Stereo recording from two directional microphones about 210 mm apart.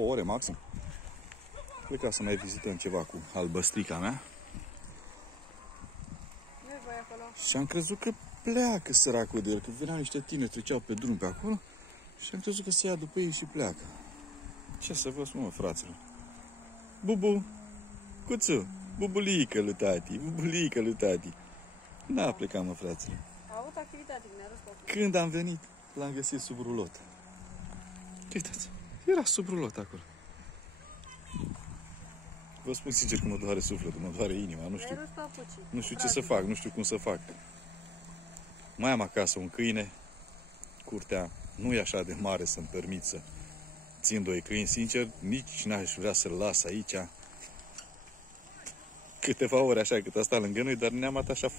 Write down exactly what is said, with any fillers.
ore maxim. Cred că să mai vizităm ceva cu albăstrica mea. Și am crezut că pleacă săracul de el, că veneau niște tineri, treceau pe drum pe acolo și am crezut că se ia după ei și pleacă. Ce să vă spun, mă, fraților? Bubu, cuțu, bubulică lui tati, bubulică lui tati. N-a plecat, mă, fraților. A avut activitate, ne-a răspuns. Când am venit, l-am găsit sub rulot. Uitați, era sub rulot acolo. Vă spun sincer că mă doare sufletul, mă doare inima, nu știu, nu știu ce să fac, nu știu cum să fac. Mai am acasă un câine, curtea nu e așa de mare să-mi permit să țin doi câini, sincer, nici n-aș vrea să-l las aici câteva ore așa cât a stat lângă noi, dar ne-am atașat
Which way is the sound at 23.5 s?
20° left (ahead or behind).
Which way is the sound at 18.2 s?
10° right (ahead or behind).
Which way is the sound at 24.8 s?
10° right (ahead or behind).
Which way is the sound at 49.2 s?
10° right (ahead or behind).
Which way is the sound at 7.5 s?
10° right (ahead or behind).